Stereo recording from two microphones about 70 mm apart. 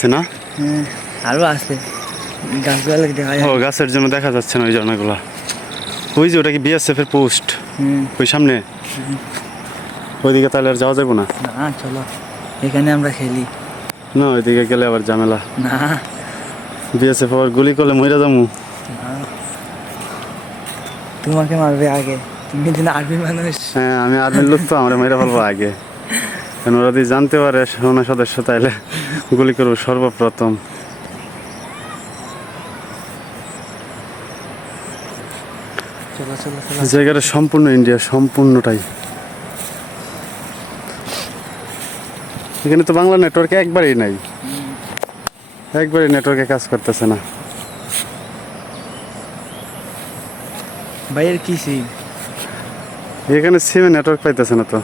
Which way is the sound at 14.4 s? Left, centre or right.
Left.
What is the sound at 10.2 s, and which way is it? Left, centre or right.
Speech, left.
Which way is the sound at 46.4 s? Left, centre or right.
Left.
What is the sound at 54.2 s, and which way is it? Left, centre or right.
Speech, left.